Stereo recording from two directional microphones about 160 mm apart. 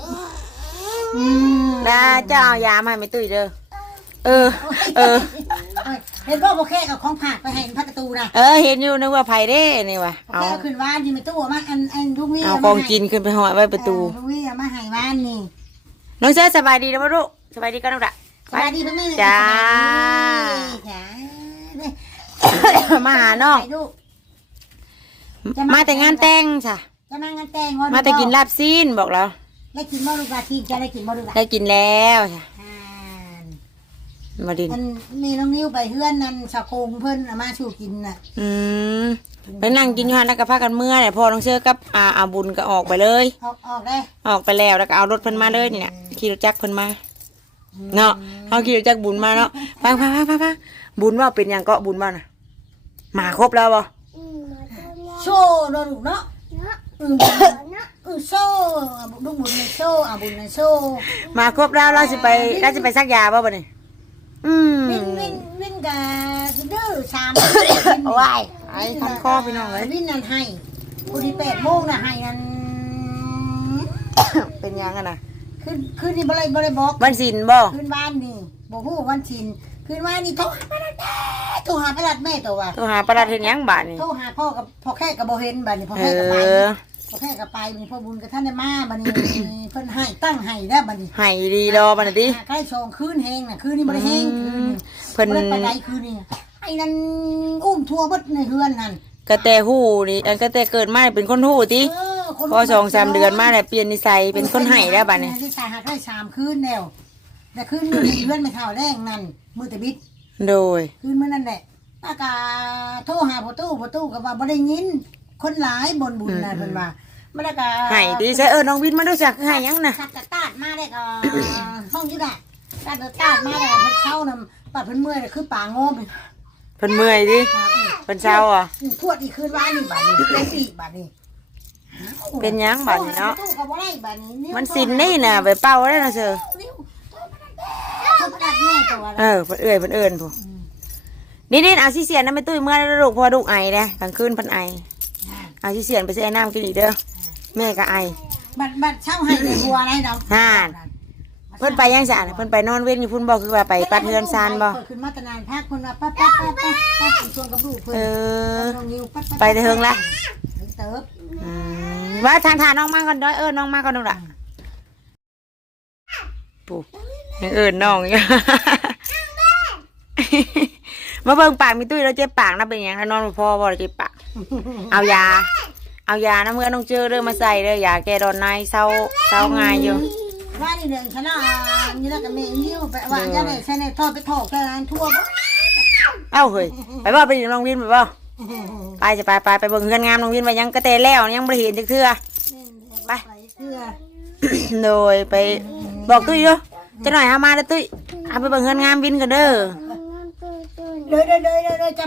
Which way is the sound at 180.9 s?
5° left (ahead or behind).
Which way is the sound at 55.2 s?
20° left (ahead or behind).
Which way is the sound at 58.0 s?
20° left (ahead or behind).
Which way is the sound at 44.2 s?
30° right (ahead or behind).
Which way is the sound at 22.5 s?
20° right (ahead or behind).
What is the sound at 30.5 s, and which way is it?
A child's voice, 15° left (ahead or behind).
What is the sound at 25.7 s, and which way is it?
A woman's voice, 30° right (ahead or behind).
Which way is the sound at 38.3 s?
30° right (ahead or behind).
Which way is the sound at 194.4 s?
20° right (ahead or behind).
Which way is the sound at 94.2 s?
25° right (ahead or behind).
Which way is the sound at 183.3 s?
10° left (ahead or behind).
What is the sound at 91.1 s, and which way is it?
A woman's voice, 25° right (ahead or behind).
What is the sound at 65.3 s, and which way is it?
Child singing, 20° left (ahead or behind).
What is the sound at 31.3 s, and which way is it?
A woman's voice, 30° right (ahead or behind).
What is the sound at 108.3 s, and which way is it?
Speech, 15° left (ahead or behind).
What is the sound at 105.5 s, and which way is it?
Speech, 15° left (ahead or behind).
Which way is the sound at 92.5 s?
15° left (ahead or behind).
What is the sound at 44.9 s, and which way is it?
A woman's voice, 35° right (ahead or behind).